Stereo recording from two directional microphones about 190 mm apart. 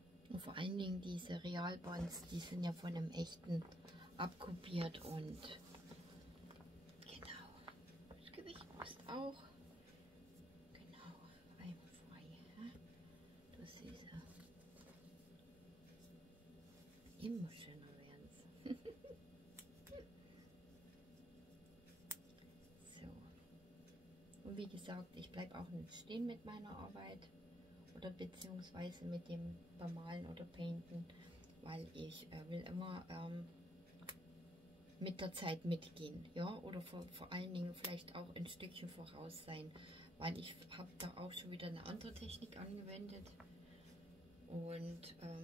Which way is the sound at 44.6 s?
35° right (ahead or behind).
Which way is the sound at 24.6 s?
25° right (ahead or behind).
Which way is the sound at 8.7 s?
25° right (ahead or behind).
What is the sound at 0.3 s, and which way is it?
A woman's voice, 25° right (ahead or behind).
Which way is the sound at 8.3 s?
30° right (ahead or behind).